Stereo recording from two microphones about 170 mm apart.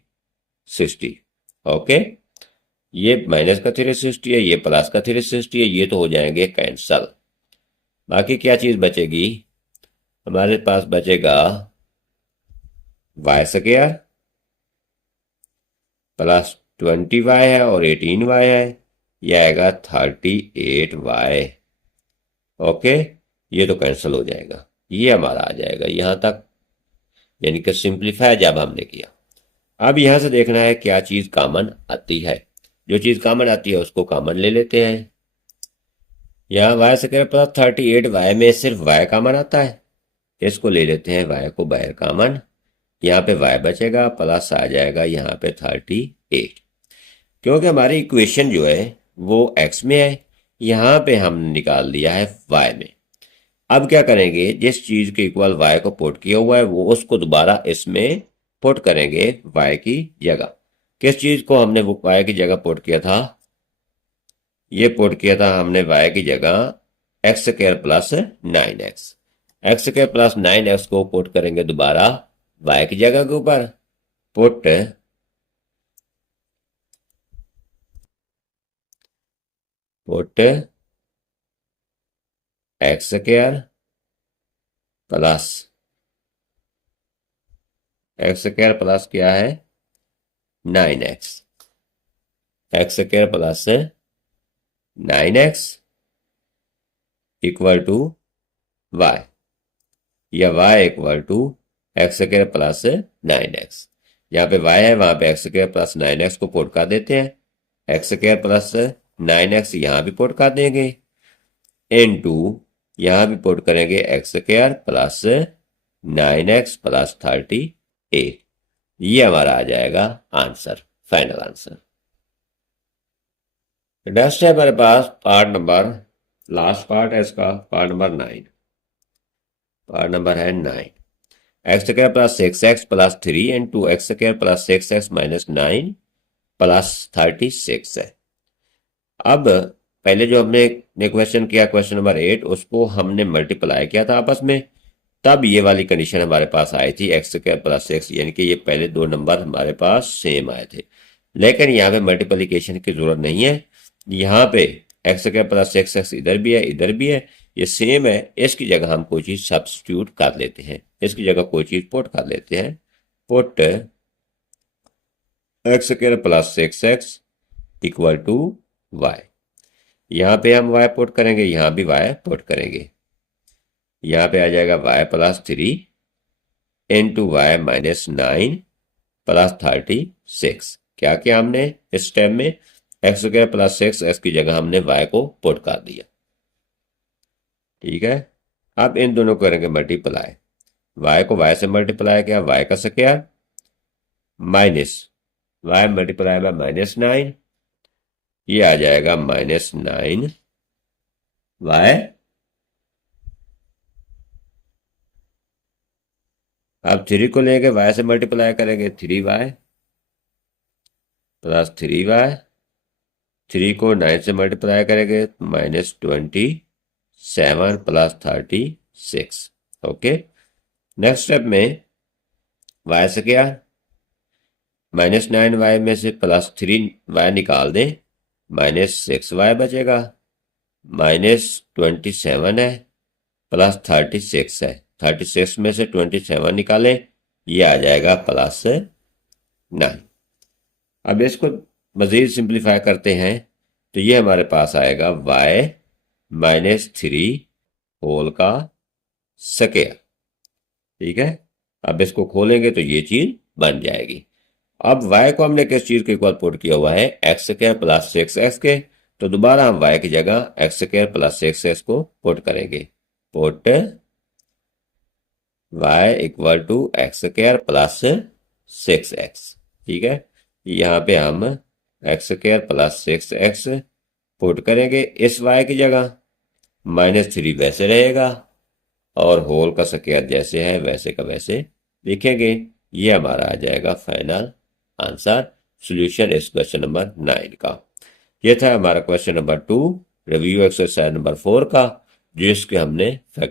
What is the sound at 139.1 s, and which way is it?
Speech, 50° left (ahead or behind).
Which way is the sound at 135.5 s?
50° left (ahead or behind).